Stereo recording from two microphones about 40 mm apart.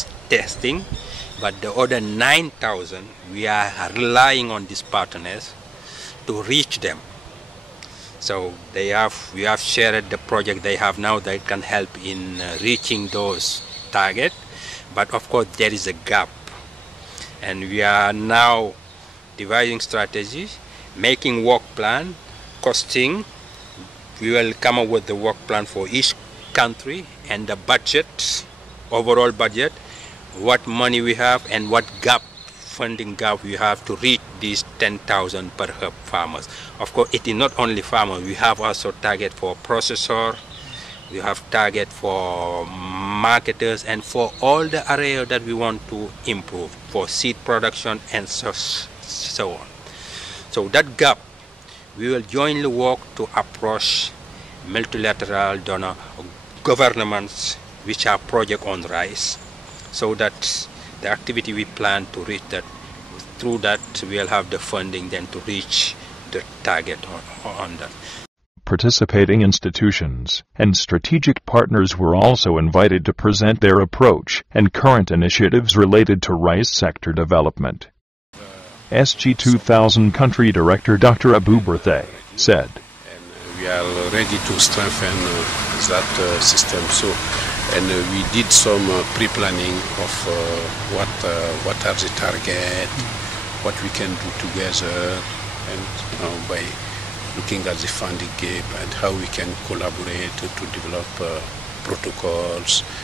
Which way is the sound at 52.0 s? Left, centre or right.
Centre.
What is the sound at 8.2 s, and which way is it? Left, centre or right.
Speech, centre.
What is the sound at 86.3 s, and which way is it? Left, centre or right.
Speech, centre.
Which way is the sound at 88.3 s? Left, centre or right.
Centre.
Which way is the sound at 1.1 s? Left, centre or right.
Centre.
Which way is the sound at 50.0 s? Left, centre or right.
Centre.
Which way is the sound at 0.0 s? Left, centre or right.
Centre.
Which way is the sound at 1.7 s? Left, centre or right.
Centre.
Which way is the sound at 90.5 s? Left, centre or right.
Centre.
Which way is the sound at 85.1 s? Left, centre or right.
Left.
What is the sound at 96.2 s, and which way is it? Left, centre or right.
Speech, centre.